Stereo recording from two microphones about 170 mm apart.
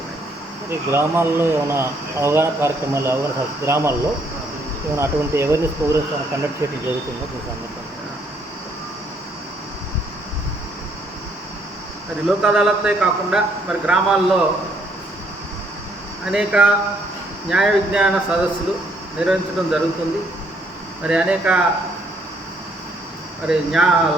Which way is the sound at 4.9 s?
15° right (ahead or behind).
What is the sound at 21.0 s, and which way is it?
A man's voice, 5° right (ahead or behind).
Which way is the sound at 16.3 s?
5° right (ahead or behind).